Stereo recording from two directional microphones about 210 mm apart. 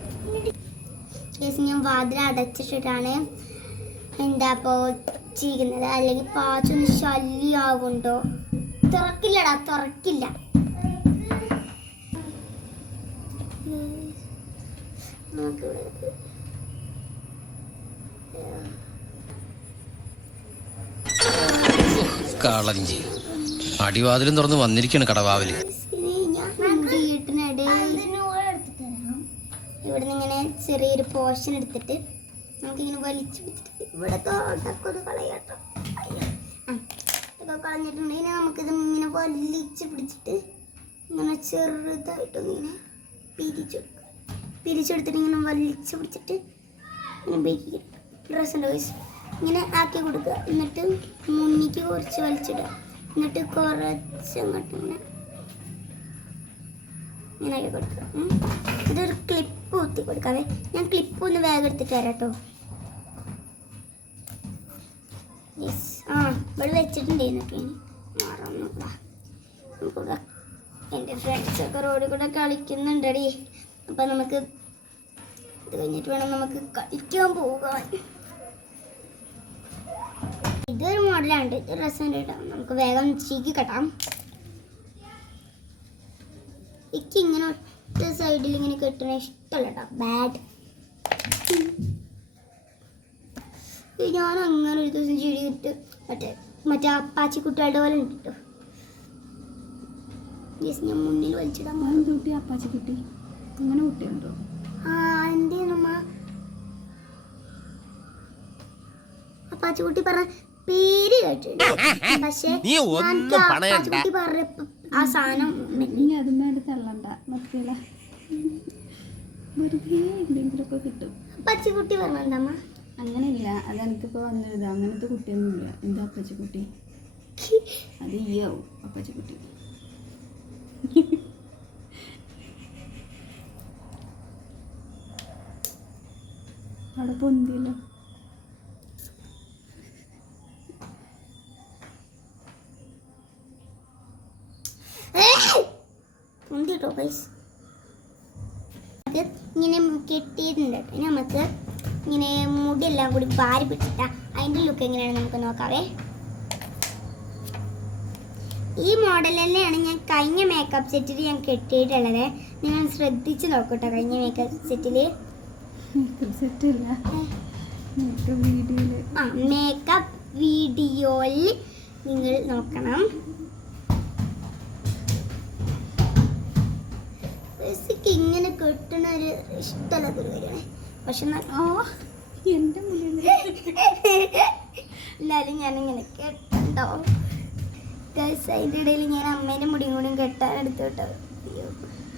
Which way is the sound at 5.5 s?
15° right (ahead or behind).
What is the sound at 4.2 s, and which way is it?
A woman's voice, 20° right (ahead or behind).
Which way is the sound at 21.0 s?
Centre (ahead or behind).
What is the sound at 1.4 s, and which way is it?
Child singing, 15° right (ahead or behind).